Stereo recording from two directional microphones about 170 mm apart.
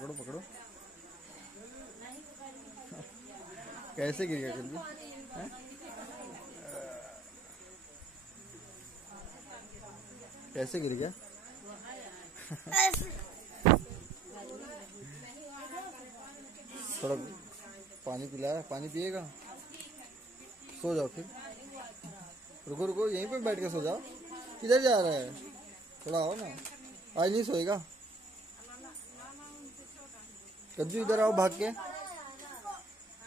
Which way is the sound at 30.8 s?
15° right (ahead or behind).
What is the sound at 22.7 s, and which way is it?
A man's voice, 10° right (ahead or behind).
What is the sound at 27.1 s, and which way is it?
A man's voice, 30° right (ahead or behind).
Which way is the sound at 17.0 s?
15° right (ahead or behind).